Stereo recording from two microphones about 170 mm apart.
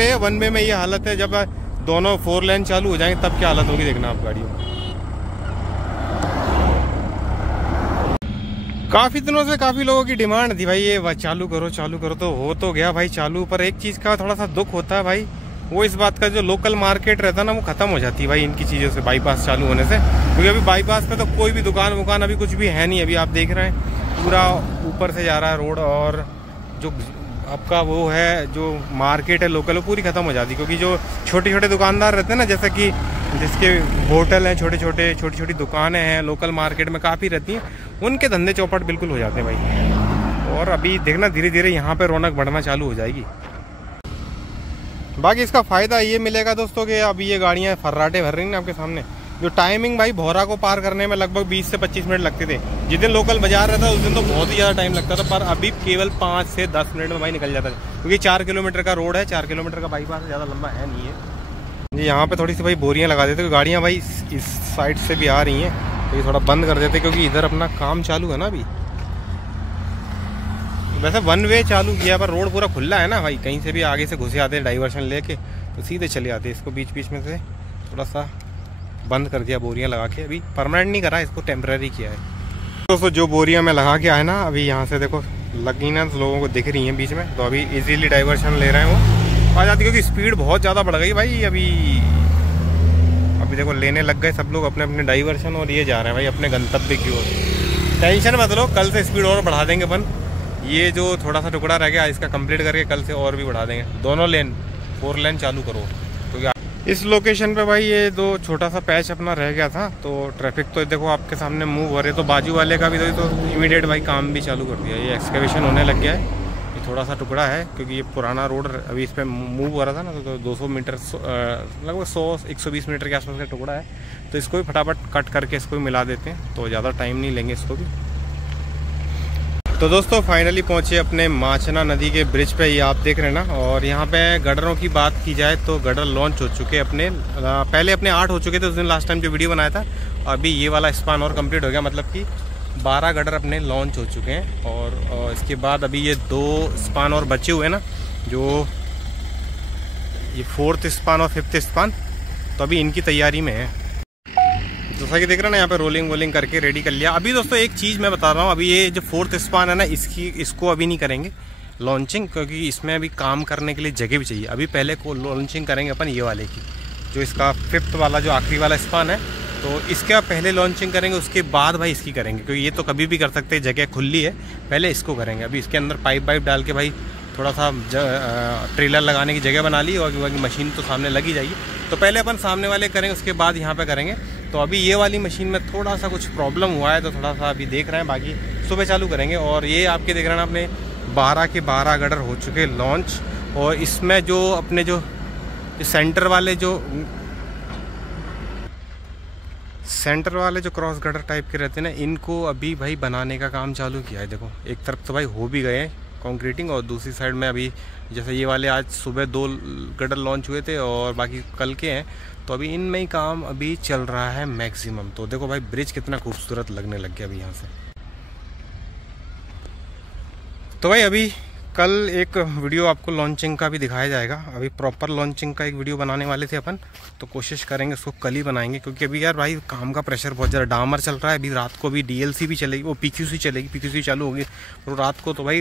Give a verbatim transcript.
One way में ये हालत है, जब दोनों फोर लेन चालू हो जाएंगे तब क्या हालत होगी देखना आप गाड़ियों में। काफ़ी दिनों से काफ़ी लोगों की डिमांड थी भाई ये चालू करो चालू करो, तो हो तो गया भाई चालू। पर एक चीज़ का थोड़ा सा दुख होता है भाई, वो इस बात का जो लोकल मार्केट रहता है ना वो ख़त्म हो जाती है भाई इनकी चीज़ों से, बाईपास चालू होने से। क्योंकि अभी बाईपास पे तो कोई भी दुकान वुकान अभी कुछ भी है नहीं। अभी आप देख रहे हैं पूरा ऊपर से जा रहा है रोड, और जो आपका वो है जो मार्केट है लोकल वो पूरी ख़त्म हो जाती है। क्योंकि जो छोटे छोटे दुकानदार रहते हैं ना, जैसे कि जिसके होटल हैं, छोटे छोटे छोटी छोटी दुकानें हैं लोकल मार्केट में काफ़ी रहती हैं, उनके धंधे चौपट बिल्कुल हो जाते हैं भाई। और अभी देखना धीरे धीरे यहाँ पे रौनक बढ़ना चालू हो जाएगी। बाकी इसका फ़ायदा ये मिलेगा दोस्तों कि अभी ये गाड़ियाँ फर्राटे भर रही हैं आपके सामने। जो टाइमिंग भाई भौरा को पार करने में लगभग बीस से पच्चीस मिनट लगते थे, जिस दिन लोकल बाजार रहता उस दिन तो बहुत ही ज़्यादा टाइम लगता था, पर अभी केवल पाँच से दस मिनट में भाई निकल जाता है। क्योंकि चार किलोमीटर का रोड है, चार किलोमीटर का बाईपास ज़्यादा लंबा है नहीं है जी। यहाँ पे थोड़ी सी भाई बोरियाँ लगा देते, क्योंकि गाड़ियाँ भाई इस साइड से भी आ रही हैं, तो ये थोड़ा बंद कर देते क्योंकि इधर अपना काम चालू है ना अभी। वैसे वन वे चालू किया पर रोड पूरा खुला है ना भाई, कहीं से भी आगे से घुसे आते हैं डाइवर्शन लेके तो सीधे चले आते हैं। इसको बीच बीच में से थोड़ा सा बंद कर दिया बोरियां लगा के, अभी परमानेंट नहीं करा, इसको टेम्पररी किया है दोस्तों। जो बोरियां मैं लगा के आया ना अभी यहाँ से देखो लगी ना, तो लोगों को दिख रही हैं बीच में, तो अभी इजीली डाइवर्शन ले रहे हैं वो आ जाती, क्योंकि स्पीड बहुत ज़्यादा बढ़ गई भाई। अभी अभी देखो लेने लग गए सब लोग अपने अपने डाइवर्शन, और ये जा रहे हैं भाई अपने गंतव्य की ओर। टेंशन मत लो, कल से स्पीड और बढ़ा देंगे अपन। ये जो थोड़ा सा टुकड़ा रह गया इसका कंप्लीट करके कल से और भी बढ़ा देंगे। दोनों लेन फोर लेन चालू करो, क्योंकि इस लोकेशन पे भाई ये दो छोटा सा पैच अपना रह गया था, तो ट्रैफिक तो देखो आपके सामने मूव हो रहे, तो बाजू वाले का भी तो, तो इमीडिएट भाई काम भी चालू कर दिया। ये एक्सकेवेशन होने लग गया है, ये थोड़ा सा टुकड़ा है क्योंकि ये पुराना रोड अभी इस पर मूव हो रहा था ना, तो दो सौ मीटर लगभग सौ एक सौ बीस मीटर के आसपास का टुकड़ा है, तो इसको भी फटाफट कट करके इसको भी मिला देते हैं, तो ज़्यादा टाइम नहीं लेंगे इसको भी। तो दोस्तों फाइनली पहुंचे अपने माचना नदी के ब्रिज पे, ये आप देख रहे हैं ना। और यहाँ पे गडरों की बात की जाए तो गडर लॉन्च हो चुके अपने, पहले अपने आठ हो चुके थे उस दिन लास्ट टाइम जो वीडियो बनाया था, अभी ये वाला स्पान और कंप्लीट हो गया, मतलब कि बारह गडर अपने लॉन्च हो चुके हैं। और, और इसके बाद अभी ये दो स्पान और बचे हुए हैं ना, जो ये फोर्थ स्पान और फिफ्थ स्पान, तो अभी इनकी तैयारी में है। जैसा कि देख रहे हैं ना यहाँ पे रोलिंग वोलिंग करके रेडी कर लिया। अभी दोस्तों एक चीज़ मैं बता रहा हूँ, अभी ये जो फोर्थ स्पान है ना इसकी इसको अभी नहीं करेंगे लॉन्चिंग, क्योंकि इसमें अभी काम करने के लिए जगह भी चाहिए। अभी पहले को लॉन्चिंग करेंगे अपन ये वाले की, जो इसका फिफ्थ वाला जो आखिरी वाला स्पान है, तो इसके पहले लॉन्चिंग करेंगे, उसके बाद भाई इसकी करेंगे, क्योंकि ये तो कभी भी कर सकते हैं, जगह खुली है, पहले इसको करेंगे। अभी इसके अंदर पाइप वाइप डाल के भाई थोड़ा सा ट्रेलर लगाने की जगह बना ली, और मशीन तो सामने लगी जाएगी, तो पहले अपन सामने वाले करेंगे, उसके बाद यहाँ पे करेंगे। तो अभी ये वाली मशीन में थोड़ा सा कुछ प्रॉब्लम हुआ है, तो थोड़ा सा अभी देख रहे हैं, बाकी सुबह चालू करेंगे। और ये आपके देख रहे हैं अपने बारह के बारह गडर हो चुके लॉन्च, और इसमें जो अपने जो सेंटर वाले जो सेंटर वाले जो क्रॉस गडर टाइप के रहते हैं ना, इनको अभी भाई बनाने का काम चालू किया है। देखो एक तरफ तो भाई हो भी गए हैं कंक्रीटिंग, और दूसरी साइड में अभी जैसे ये वाले आज सुबह दो गडर लॉन्च हुए थे और बाकी कल के हैं, तो अभी इनमें ही काम अभी चल रहा है मैक्सिमम। तो देखो भाई ब्रिज कितना खूबसूरत लगने लग गया अभी यहाँ से। तो भाई अभी कल एक वीडियो आपको लॉन्चिंग का भी दिखाया जाएगा, अभी प्रॉपर लॉन्चिंग का एक वीडियो बनाने वाले थे अपन, तो कोशिश करेंगे उसको कल ही बनाएंगे, क्योंकि अभी यार भाई काम का प्रेशर बहुत ज़्यादा, डामर चल रहा है, अभी रात को भी डीएलसी भी चलेगी, वो पीक्यूसी चलेगी, पीक्यूसी चालू होगी, और रात को तो भाई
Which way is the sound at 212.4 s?
5° left (ahead or behind).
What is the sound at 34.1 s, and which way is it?
Speech, 15° left (ahead or behind).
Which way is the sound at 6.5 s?
40° right (ahead or behind).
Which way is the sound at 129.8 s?
Centre (ahead or behind).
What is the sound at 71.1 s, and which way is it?
Speech, 5° left (ahead or behind).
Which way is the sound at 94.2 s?
10° left (ahead or behind).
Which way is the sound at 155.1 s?
Centre (ahead or behind).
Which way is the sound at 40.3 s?
5° left (ahead or behind).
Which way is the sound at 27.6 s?
5° right (ahead or behind).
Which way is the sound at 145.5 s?
5° right (ahead or behind).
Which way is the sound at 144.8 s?
40° right (ahead or behind).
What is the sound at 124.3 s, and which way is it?
Speech, 15° right (ahead or behind).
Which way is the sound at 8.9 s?
5° left (ahead or behind).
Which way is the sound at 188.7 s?
5° right (ahead or behind).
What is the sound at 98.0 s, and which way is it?
Speech, centre (ahead or behind).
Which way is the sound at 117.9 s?
10° right (ahead or behind).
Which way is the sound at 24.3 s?
10° left (ahead or behind).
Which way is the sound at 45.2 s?
Centre (ahead or behind).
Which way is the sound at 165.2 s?
Centre (ahead or behind).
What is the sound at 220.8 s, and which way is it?
A man's voice, 5° left (ahead or behind).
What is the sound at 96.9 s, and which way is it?
Speech, 55° left (ahead or behind).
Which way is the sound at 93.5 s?
5° left (ahead or behind).